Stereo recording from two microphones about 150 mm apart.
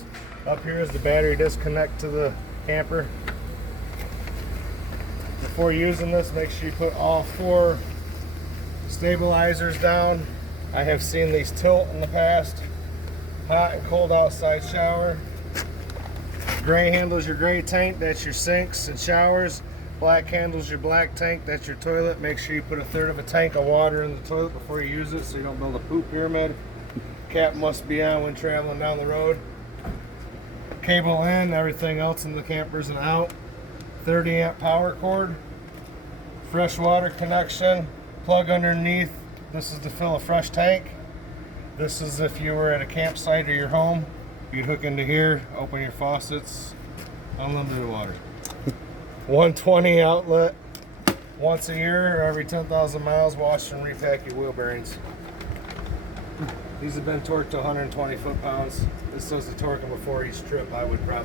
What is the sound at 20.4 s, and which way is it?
Speech, 70° right (ahead or behind).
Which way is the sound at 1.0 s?
50° right (ahead or behind).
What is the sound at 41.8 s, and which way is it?
Speech, 65° right (ahead or behind).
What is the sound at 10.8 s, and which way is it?
Speech, 60° right (ahead or behind).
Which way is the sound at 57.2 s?
45° right (ahead or behind).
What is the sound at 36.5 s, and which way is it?
Speech, 50° right (ahead or behind).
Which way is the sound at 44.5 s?
65° right (ahead or behind).